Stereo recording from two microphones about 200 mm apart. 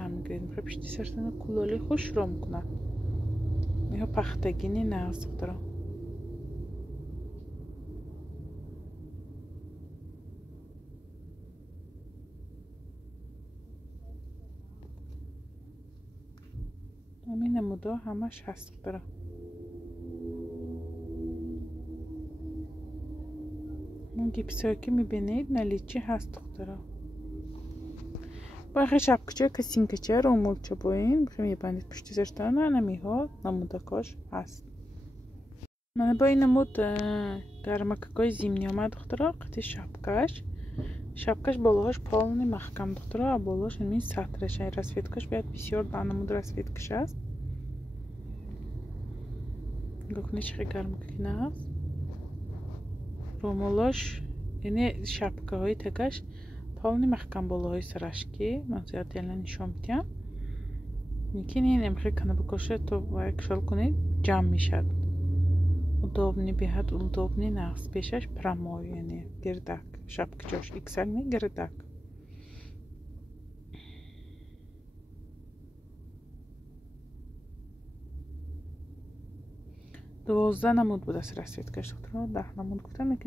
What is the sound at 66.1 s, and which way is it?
Speech, 5° left (ahead or behind).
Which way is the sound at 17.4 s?
5° left (ahead or behind).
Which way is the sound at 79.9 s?
10° left (ahead or behind).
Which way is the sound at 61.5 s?
5° left (ahead or behind).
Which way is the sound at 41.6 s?
10° left (ahead or behind).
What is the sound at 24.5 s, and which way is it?
A woman's voice, 10° left (ahead or behind).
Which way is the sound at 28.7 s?
10° left (ahead or behind).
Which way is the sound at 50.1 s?
10° left (ahead or behind).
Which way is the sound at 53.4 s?
Centre (ahead or behind).